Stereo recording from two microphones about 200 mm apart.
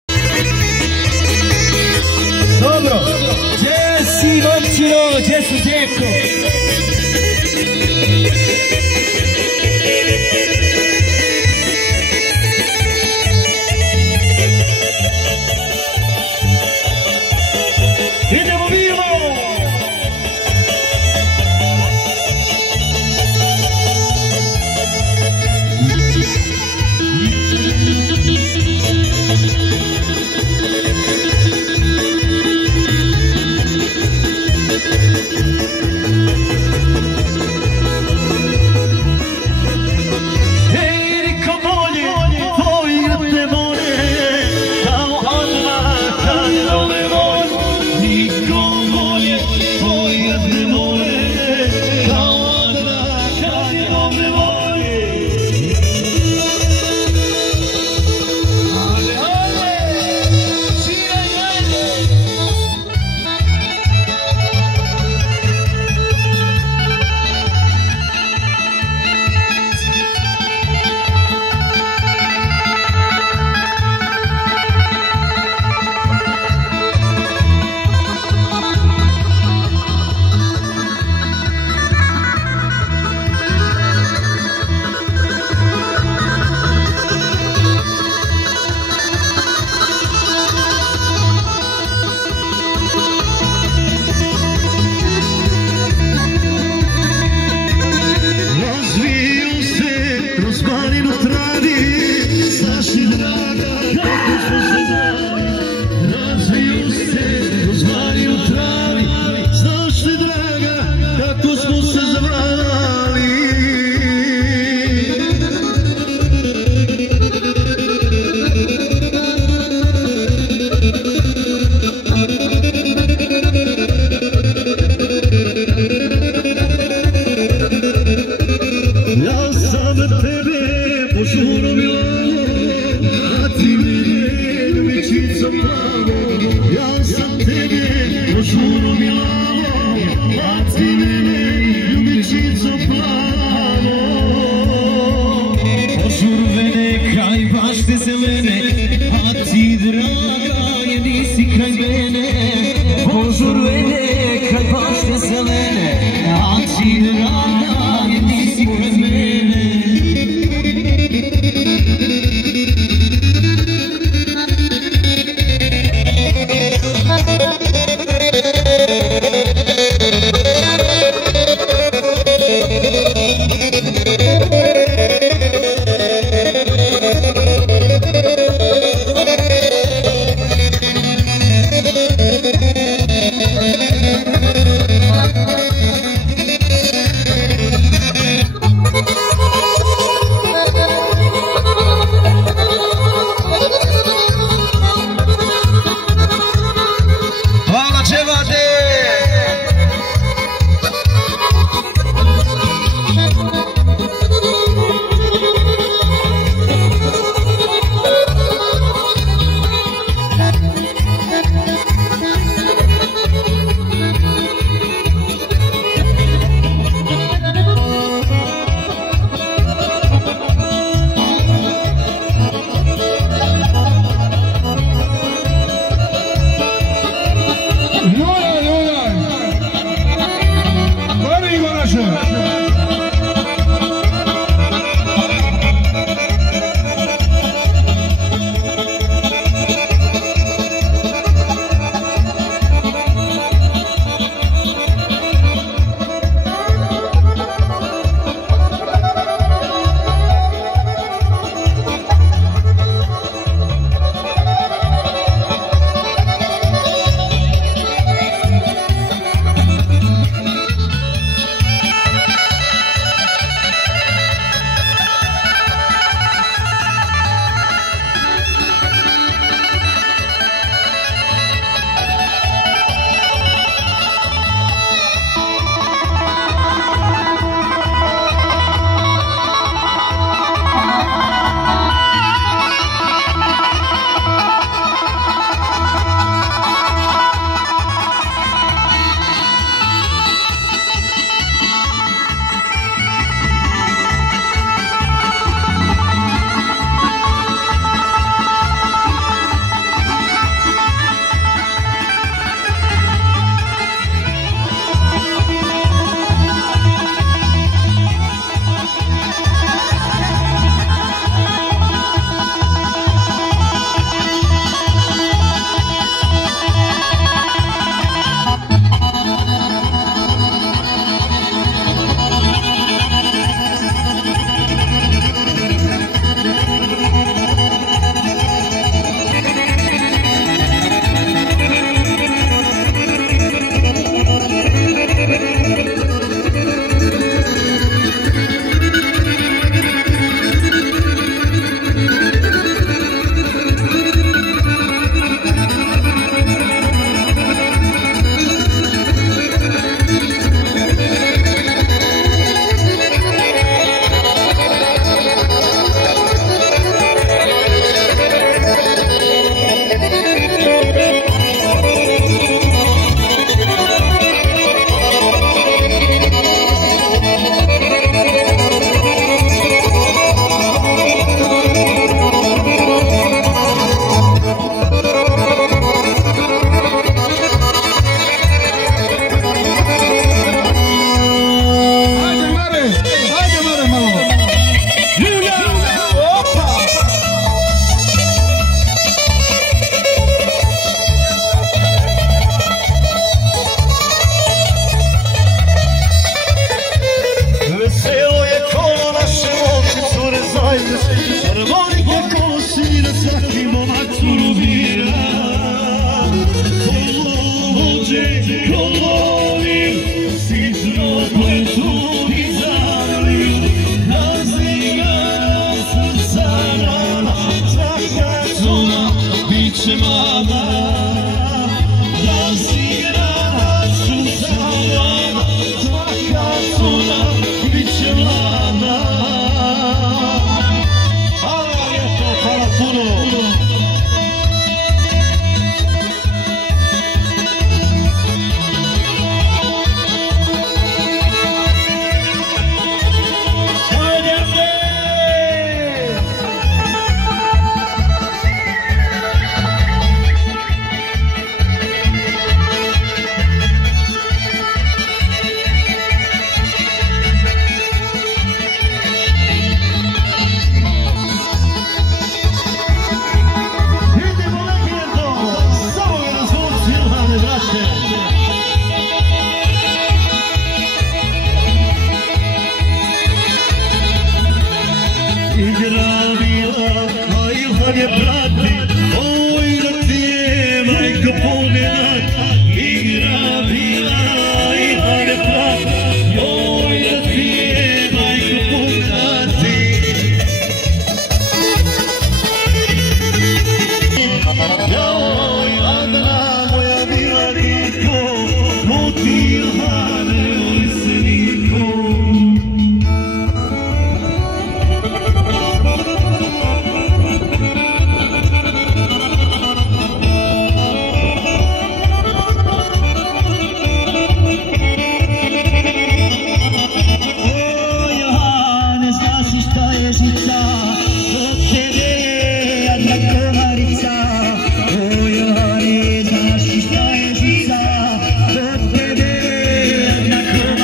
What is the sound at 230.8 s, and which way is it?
Music, 5° right (ahead or behind).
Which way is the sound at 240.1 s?
20° right (ahead or behind).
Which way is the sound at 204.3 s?
30° right (ahead or behind).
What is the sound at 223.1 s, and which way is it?
Music, 40° right (ahead or behind).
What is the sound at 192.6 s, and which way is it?
Accordion, 5° right (ahead or behind).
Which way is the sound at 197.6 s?
Centre (ahead or behind).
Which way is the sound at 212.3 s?
50° right (ahead or behind).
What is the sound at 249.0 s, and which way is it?
Accordion, 15° right (ahead or behind).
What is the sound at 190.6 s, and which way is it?
Music, 15° right (ahead or behind).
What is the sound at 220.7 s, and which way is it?
Music, 50° right (ahead or behind).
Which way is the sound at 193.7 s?
15° right (ahead or behind).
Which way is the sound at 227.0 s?
45° right (ahead or behind).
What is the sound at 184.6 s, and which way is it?
Music, 50° right (ahead or behind).